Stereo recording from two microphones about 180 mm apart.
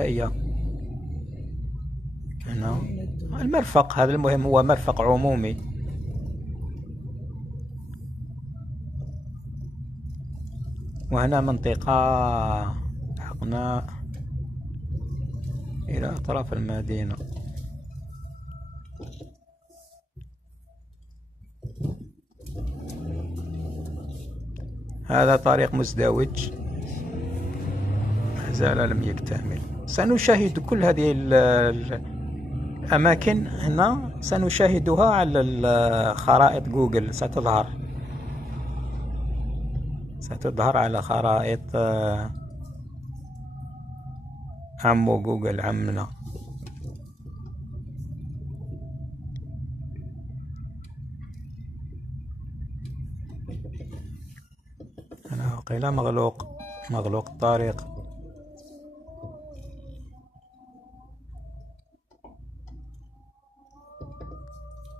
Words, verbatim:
هنا المرفق هذا المهم هو مرفق عمومي. وهنا منطقة لحقنا إلى أطراف المدينة. هذا طريق مزدوج ما زال لم يكتمل. سنشاهد كل هذه الأماكن هنا، سنشاهدها على خرائط جوجل، ستظهر ستظهر على خرائط عمو جوجل عمنا. أنا وقيل مغلوق مغلوق الطريق.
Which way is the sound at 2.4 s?
40° right (ahead or behind).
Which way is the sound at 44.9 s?
45° right (ahead or behind).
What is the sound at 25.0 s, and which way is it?
A man's voice, 35° right (ahead or behind).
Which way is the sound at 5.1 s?
55° right (ahead or behind).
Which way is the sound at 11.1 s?
40° right (ahead or behind).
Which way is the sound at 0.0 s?
40° right (ahead or behind).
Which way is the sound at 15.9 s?
40° right (ahead or behind).